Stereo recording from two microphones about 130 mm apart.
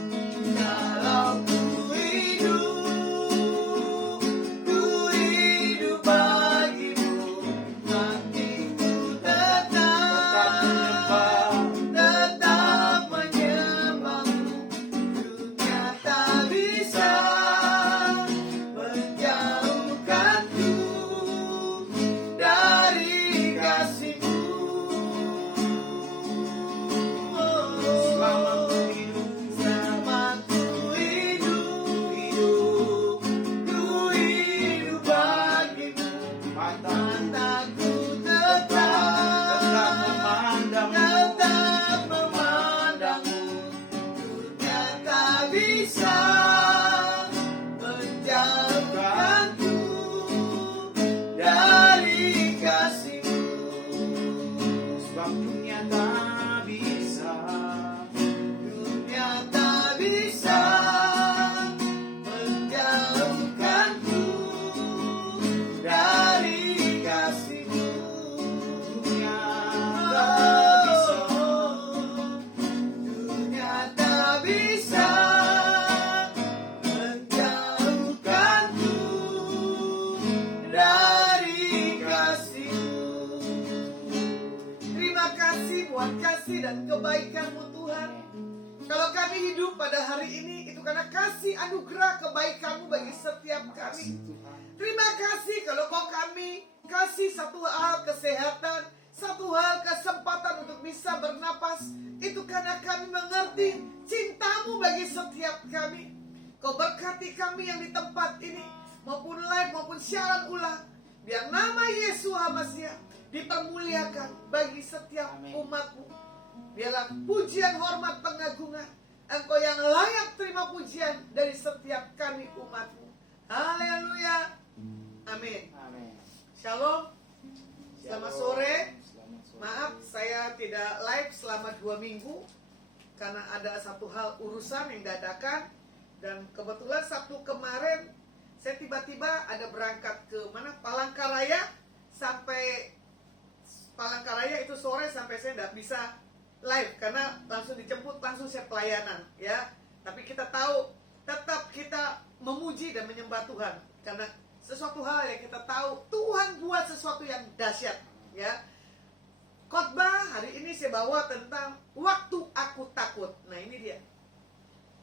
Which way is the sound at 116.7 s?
15° left (ahead or behind).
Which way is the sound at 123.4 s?
15° left (ahead or behind).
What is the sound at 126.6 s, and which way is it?
Speech, 20° left (ahead or behind).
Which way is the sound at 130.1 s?
15° left (ahead or behind).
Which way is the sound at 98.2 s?
15° left (ahead or behind).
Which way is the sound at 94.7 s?
15° left (ahead or behind).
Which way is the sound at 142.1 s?
15° left (ahead or behind).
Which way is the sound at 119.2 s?
15° left (ahead or behind).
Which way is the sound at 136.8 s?
20° left (ahead or behind).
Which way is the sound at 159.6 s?
15° left (ahead or behind).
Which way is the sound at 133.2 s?
15° left (ahead or behind).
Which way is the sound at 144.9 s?
15° left (ahead or behind).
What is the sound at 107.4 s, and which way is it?
Speech, 15° left (ahead or behind).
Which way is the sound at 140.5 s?
15° left (ahead or behind).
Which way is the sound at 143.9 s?
15° left (ahead or behind).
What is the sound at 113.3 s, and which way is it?
Speech, 15° left (ahead or behind).